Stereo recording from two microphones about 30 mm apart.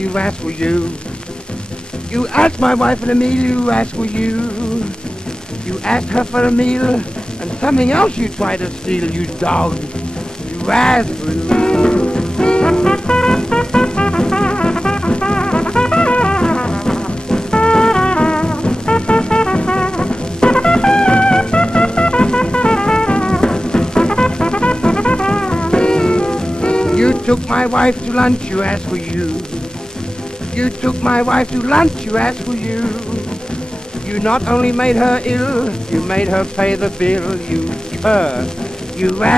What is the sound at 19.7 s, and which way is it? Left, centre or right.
Music, left.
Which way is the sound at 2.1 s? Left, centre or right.
Left.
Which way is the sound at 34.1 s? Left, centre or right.
Left.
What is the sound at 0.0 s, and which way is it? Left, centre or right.
Speech, left.